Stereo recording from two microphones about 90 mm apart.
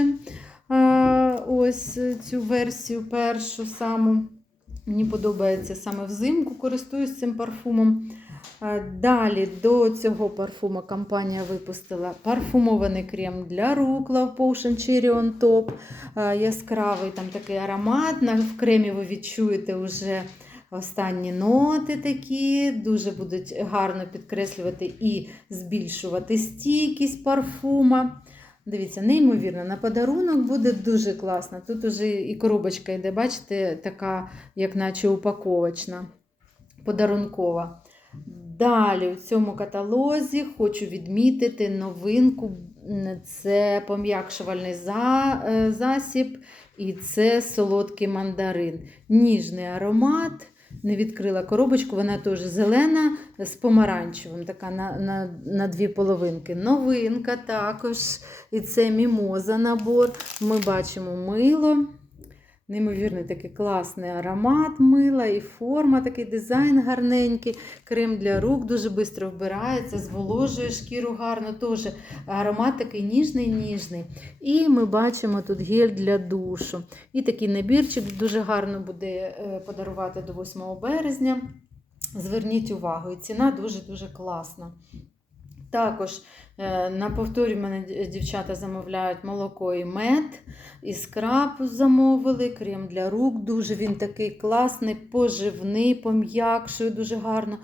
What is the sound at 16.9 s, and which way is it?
Speech, 5° right (ahead or behind).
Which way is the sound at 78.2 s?
15° right (ahead or behind).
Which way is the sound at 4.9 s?
10° right (ahead or behind).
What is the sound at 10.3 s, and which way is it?
Speech, 55° right (ahead or behind).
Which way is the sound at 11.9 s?
10° right (ahead or behind).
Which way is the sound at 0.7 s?
10° right (ahead or behind).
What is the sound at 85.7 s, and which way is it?
Speech, 15° right (ahead or behind).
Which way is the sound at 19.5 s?
20° right (ahead or behind).